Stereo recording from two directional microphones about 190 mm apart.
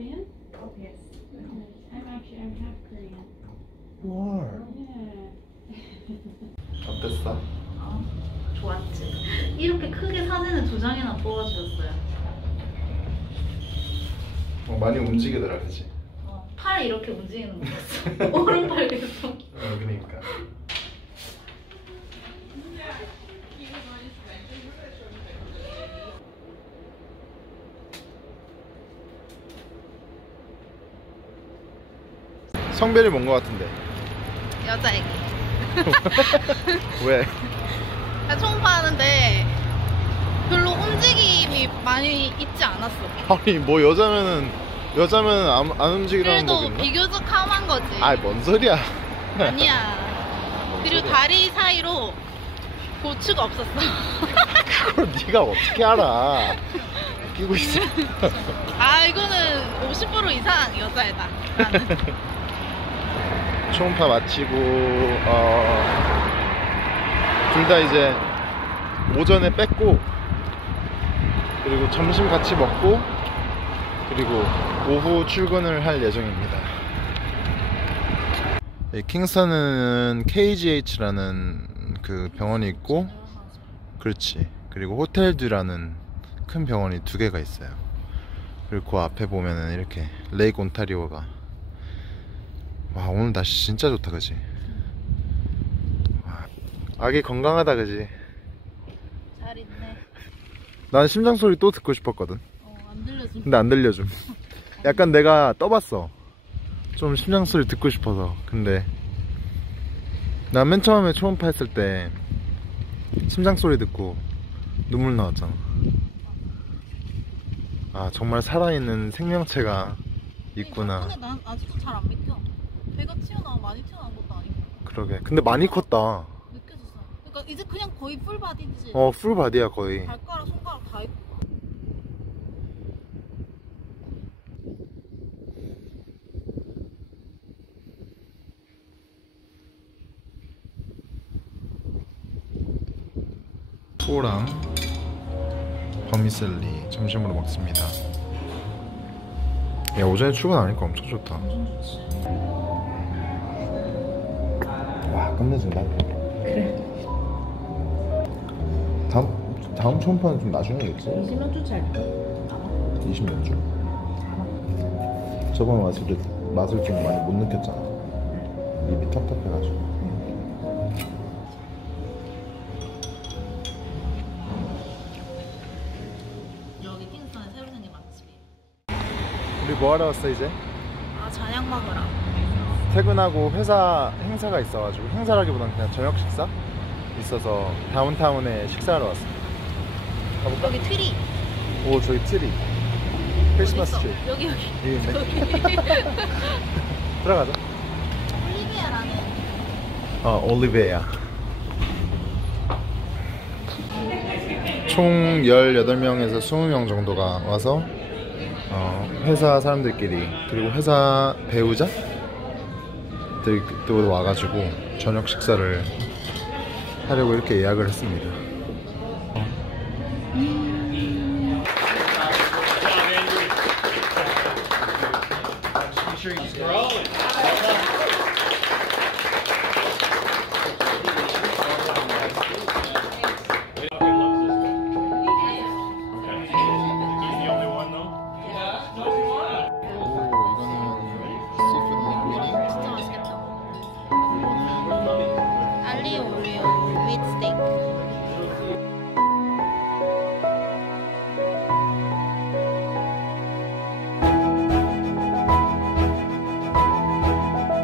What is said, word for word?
Korean? Oh, yes. I'm actually, I'm half Korean. You are? Yeah. 어땠어? 어, 좋았지. 이렇게 크게 사진을 두 장이나 뽑아주셨어요. 어, 많이 움직이더라, 그치? 어, 팔 이렇게 움직이는 거 같았어. 오른팔 계속. 어, 그러니까. 성별이 뭔 거 같은데? 여자애기. 왜? 초음파하는데 별로 움직임이 많이 있지 않았어. 아니 뭐 여자면은 여자면은 안, 안 움직이라는 거겠나? 그래도 비교적 캄한 거지. 아이 뭔 소리야. 아니야. 그리고 소리야. 다리 사이로 고추가 없었어. 그걸 네가 어떻게 알아. 끼고 있어. 아 이거는 오십 퍼센트 이상 여자애다. 나는. 초음파 마치고 어, 둘 다 이제 오전에 뺐고 그리고 점심 같이 먹고 그리고 오후 출근을 할 예정입니다. 네, 킹스턴은 케이지에이치라는 그 병원이 있고 그렇지 그리고 호텔듀라는 큰 병원이 두 개가 있어요. 그리고 그 앞에 보면은 이렇게 레이크 온타리오가 와 오늘 날씨 진짜 좋다 그지? 와, 아기 건강하다 그지? 잘 있네. 난 심장 소리 또 듣고 싶었거든. 어, 안 들려줌. 근데 안 들려줌. 약간 내가 떠봤어. 좀 심장 소리 듣고 싶어서. 근데 난 맨 처음에 초음파 했을 때 심장 소리 듣고 눈물 나왔잖아. 아 정말 살아있는 생명체가 있구나. 근데 난 아직도 잘 안 믿겨. 배가 튀어나와 많이 튀어나온 것도 아니고. 그러게. 근데 많이 컸다. 느껴졌어. 그러니까 이제 그냥 거의 풀바디지. 어, 풀바디야 거의. 발가락, 손가락 다 있고. 소랑 버미셀리 점심으로 먹습니다. 야 오전에 출근하니까 엄청 좋다. 와 끝내준다. 그래. 다음 다음 초음파는 좀 나중에겠지? 이십 몇 주 차일까? 이십 몇 주? 저번에 왔을 때 맛을 좀 많이 못 느꼈잖아. 입이 텁텁해가지고. 여기 킹스턴에 새로 생긴 맛집이에요. 우리 뭐 하러 왔어 이제? 아 저녁 먹으러. 퇴근하고 회사 행사가 있어가지고 행사라기보다는 그냥 저녁 식사 있어서 다운타운에 식사하러 왔습니다. 가볼까? 여기 트리. 오 저기 트리. 크리스마스 트리. 여기 여기. 여기 있네. 들어가자. 올리베아라는. 어 올리베아. 총 열여덟 명에서 이십 명 정도가 와서 어, 회사 사람들끼리 그리고 회사 배우자 또 와가지고 저녁 식사를 하려고 이렇게 예약을 했습니다. 어. 음.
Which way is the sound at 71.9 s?
Centre (ahead or behind).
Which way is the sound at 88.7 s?
5° left (ahead or behind).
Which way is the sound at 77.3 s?
45° left (ahead or behind).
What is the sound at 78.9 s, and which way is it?
Speech, centre (ahead or behind).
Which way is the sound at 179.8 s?
10° right (ahead or behind).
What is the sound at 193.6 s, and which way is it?
Speech, 15° right (ahead or behind).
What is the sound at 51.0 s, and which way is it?
Speech, 30° left (ahead or behind).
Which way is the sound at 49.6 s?
30° left (ahead or behind).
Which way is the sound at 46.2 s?
25° left (ahead or behind).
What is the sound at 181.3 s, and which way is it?
Vehicle, centre (ahead or behind).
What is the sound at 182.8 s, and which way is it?
Speech, 10° right (ahead or behind).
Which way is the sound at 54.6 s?
Centre (ahead or behind).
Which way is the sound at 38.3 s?
20° left (ahead or behind).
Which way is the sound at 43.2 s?
5° right (ahead or behind).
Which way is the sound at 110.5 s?
10° left (ahead or behind).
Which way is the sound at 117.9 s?
10° left (ahead or behind).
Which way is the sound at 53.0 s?
25° left (ahead or behind).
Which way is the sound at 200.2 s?
5° left (ahead or behind).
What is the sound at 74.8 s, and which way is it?
Speech, 20° right (ahead or behind).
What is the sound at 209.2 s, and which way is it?
Speech, 15° left (ahead or behind).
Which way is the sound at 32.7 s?
Centre (ahead or behind).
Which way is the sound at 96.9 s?
5° left (ahead or behind).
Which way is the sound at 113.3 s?
10° left (ahead or behind).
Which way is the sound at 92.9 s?
Centre (ahead or behind).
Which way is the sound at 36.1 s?
25° left (ahead or behind).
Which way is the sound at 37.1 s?
5° right (ahead or behind).